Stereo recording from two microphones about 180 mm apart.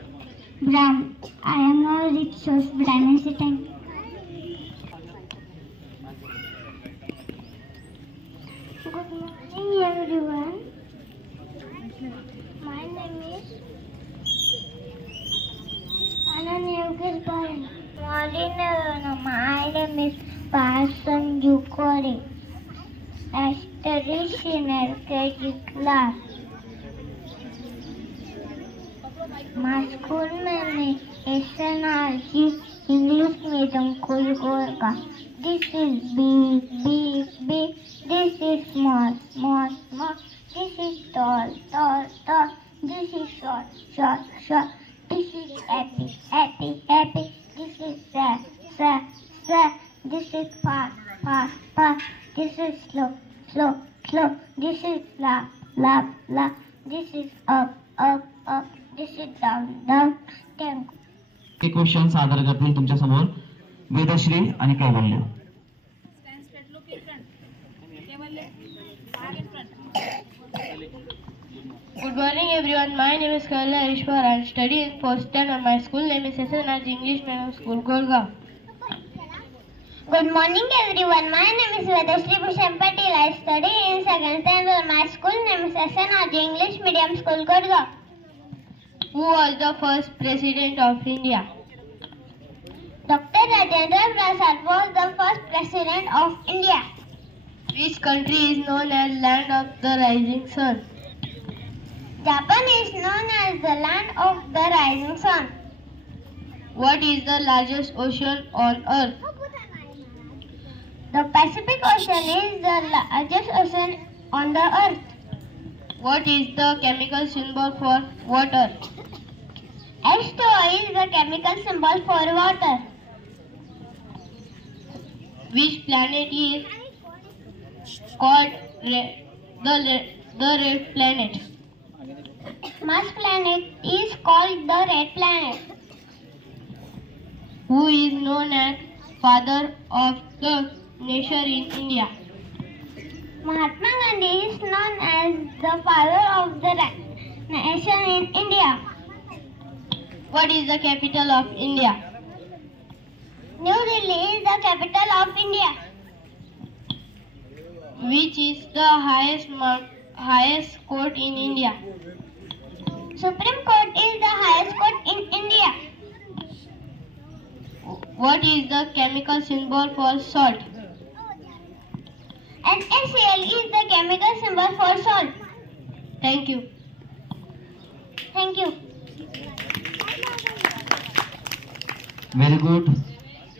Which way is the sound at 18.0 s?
10° right (ahead or behind).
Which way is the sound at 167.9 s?
20° right (ahead or behind).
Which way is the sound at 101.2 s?
20° right (ahead or behind).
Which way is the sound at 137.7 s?
20° right (ahead or behind).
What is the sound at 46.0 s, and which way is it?
Child singing, 15° right (ahead or behind).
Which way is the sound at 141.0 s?
25° right (ahead or behind).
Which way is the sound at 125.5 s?
25° right (ahead or behind).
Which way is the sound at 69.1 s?
50° left (ahead or behind).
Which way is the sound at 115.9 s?
20° right (ahead or behind).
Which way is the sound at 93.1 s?
20° right (ahead or behind).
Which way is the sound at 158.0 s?
20° right (ahead or behind).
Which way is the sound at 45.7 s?
20° right (ahead or behind).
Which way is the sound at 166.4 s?
25° right (ahead or behind).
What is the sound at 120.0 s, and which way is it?
A woman's voice, 25° right (ahead or behind).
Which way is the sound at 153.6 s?
20° right (ahead or behind).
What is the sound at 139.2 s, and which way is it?
Child singing, 20° right (ahead or behind).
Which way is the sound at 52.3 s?
20° right (ahead or behind).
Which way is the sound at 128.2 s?
25° right (ahead or behind).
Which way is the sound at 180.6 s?
50° right (ahead or behind).